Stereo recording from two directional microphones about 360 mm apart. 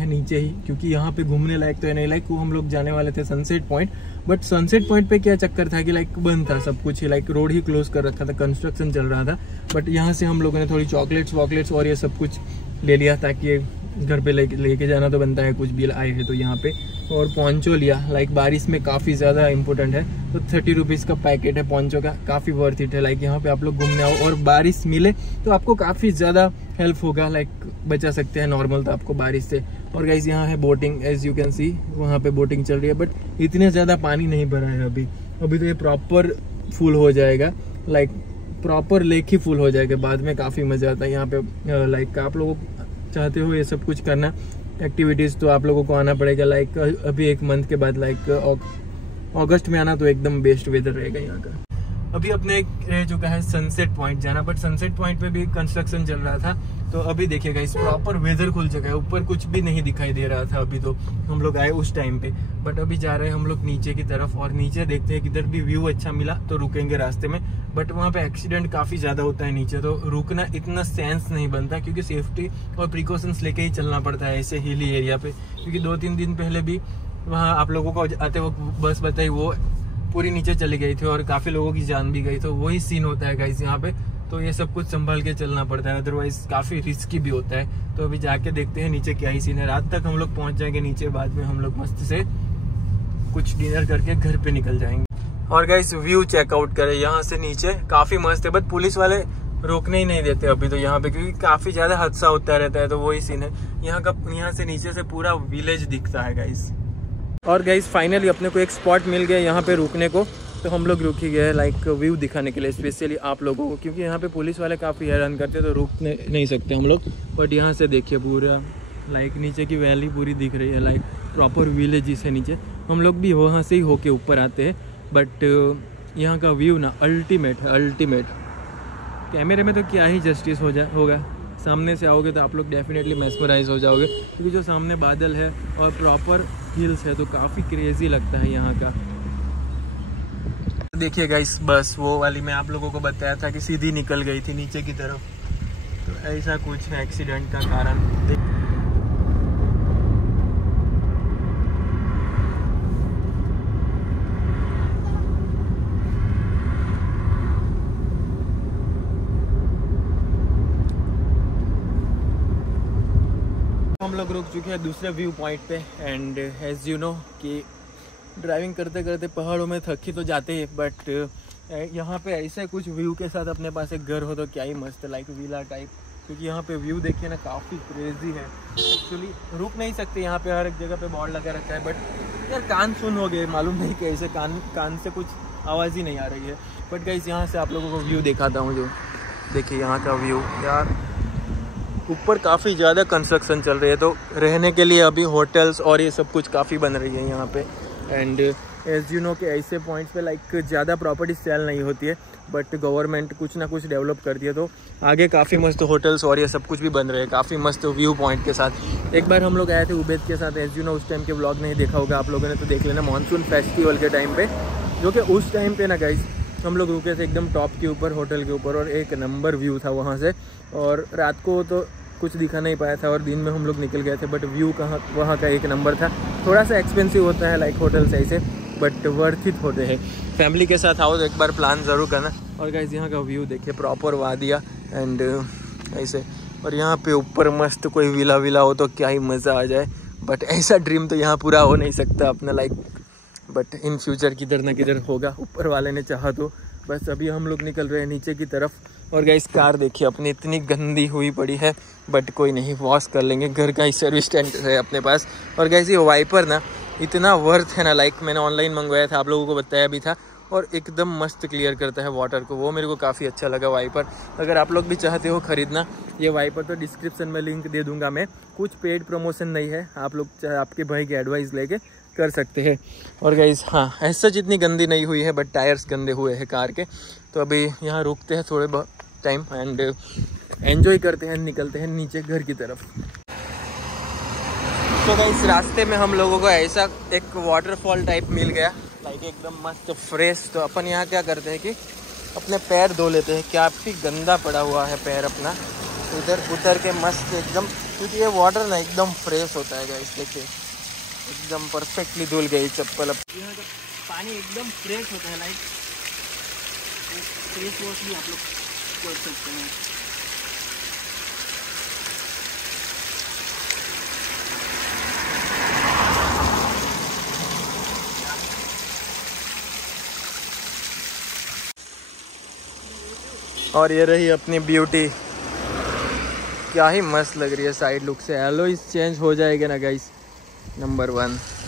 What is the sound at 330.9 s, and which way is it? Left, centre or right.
Speech, centre.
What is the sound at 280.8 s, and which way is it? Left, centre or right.
Speech, centre.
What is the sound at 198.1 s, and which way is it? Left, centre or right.
Speech, right.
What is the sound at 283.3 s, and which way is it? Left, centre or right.
Vehicle, right.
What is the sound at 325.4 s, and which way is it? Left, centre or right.
Boat, centre.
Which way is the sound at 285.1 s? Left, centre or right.
Centre.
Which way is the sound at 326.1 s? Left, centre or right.
Right.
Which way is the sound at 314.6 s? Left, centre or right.
Right.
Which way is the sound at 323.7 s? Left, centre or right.
Centre.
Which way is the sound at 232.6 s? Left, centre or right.
Centre.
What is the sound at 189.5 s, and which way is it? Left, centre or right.
Speech, centre.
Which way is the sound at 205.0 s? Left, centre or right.
Right.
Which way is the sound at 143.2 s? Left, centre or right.
Centre.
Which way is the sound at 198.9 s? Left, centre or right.
Centre.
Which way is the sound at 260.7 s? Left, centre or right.
Centre.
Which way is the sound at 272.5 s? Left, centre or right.
Right.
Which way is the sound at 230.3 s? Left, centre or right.
Right.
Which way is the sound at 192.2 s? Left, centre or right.
Centre.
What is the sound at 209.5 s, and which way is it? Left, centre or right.
Speech, centre.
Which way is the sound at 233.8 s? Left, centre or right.
Centre.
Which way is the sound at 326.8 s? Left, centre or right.
Centre.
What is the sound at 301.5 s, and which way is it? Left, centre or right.
Speech, centre.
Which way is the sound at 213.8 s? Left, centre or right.
Centre.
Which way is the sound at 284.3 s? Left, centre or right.
Right.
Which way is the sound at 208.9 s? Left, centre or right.
Right.